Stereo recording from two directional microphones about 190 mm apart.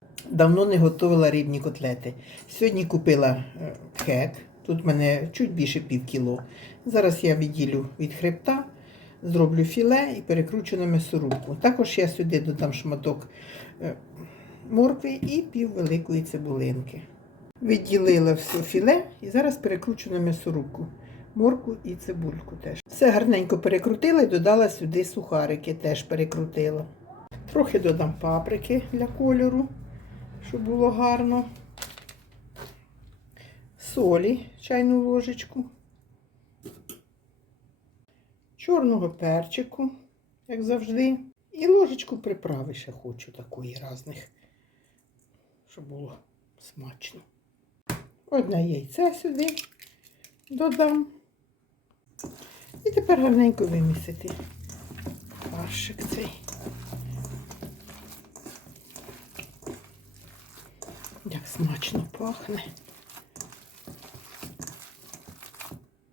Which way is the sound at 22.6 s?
40° left (ahead or behind).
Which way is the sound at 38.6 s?
45° left (ahead or behind).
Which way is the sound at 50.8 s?
35° left (ahead or behind).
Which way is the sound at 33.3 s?
30° left (ahead or behind).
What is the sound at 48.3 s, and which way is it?
Speech, 35° left (ahead or behind).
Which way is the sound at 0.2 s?
35° left (ahead or behind).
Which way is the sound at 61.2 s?
35° left (ahead or behind).